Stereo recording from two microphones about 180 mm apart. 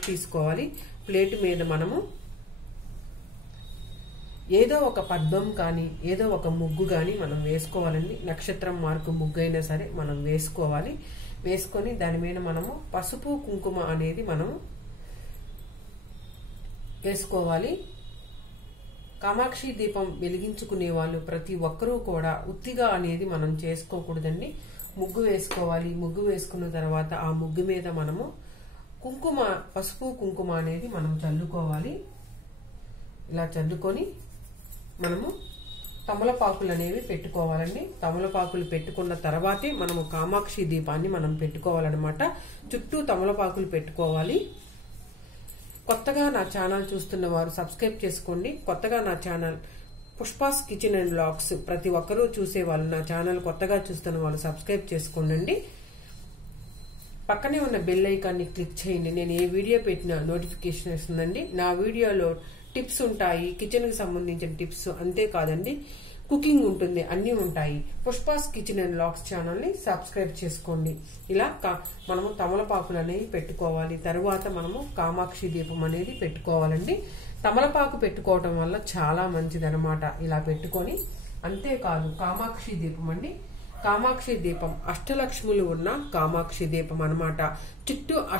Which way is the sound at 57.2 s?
50° left (ahead or behind).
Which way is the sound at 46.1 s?
50° left (ahead or behind).